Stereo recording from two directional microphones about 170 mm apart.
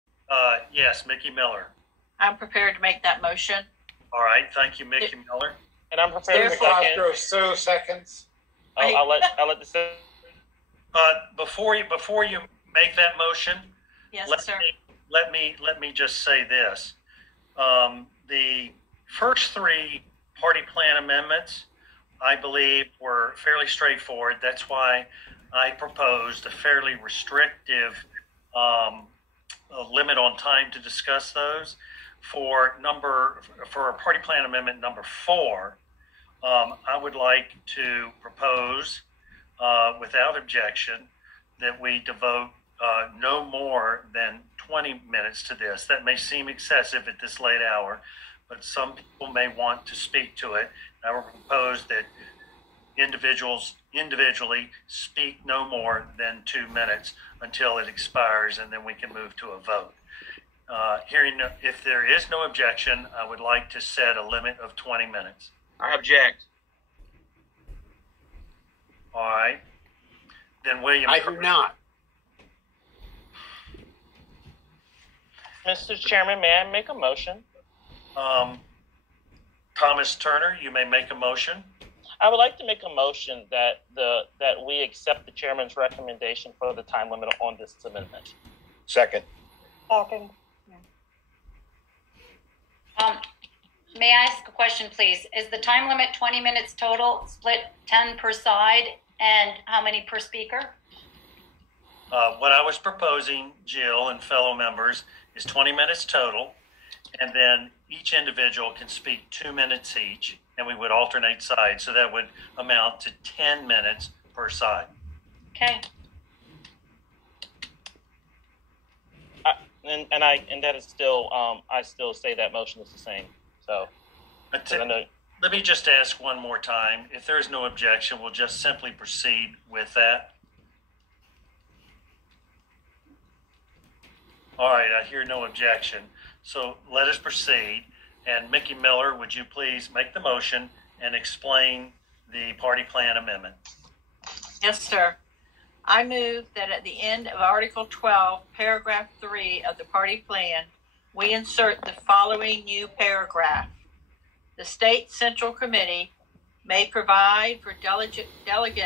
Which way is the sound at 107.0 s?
Centre (ahead or behind).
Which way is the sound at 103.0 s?
Centre (ahead or behind).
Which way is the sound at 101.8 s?
10° left (ahead or behind).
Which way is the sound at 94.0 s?
Centre (ahead or behind).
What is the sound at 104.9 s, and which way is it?
Speech, centre (ahead or behind).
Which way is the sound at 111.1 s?
Centre (ahead or behind).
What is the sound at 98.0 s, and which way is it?
A woman's voice, centre (ahead or behind).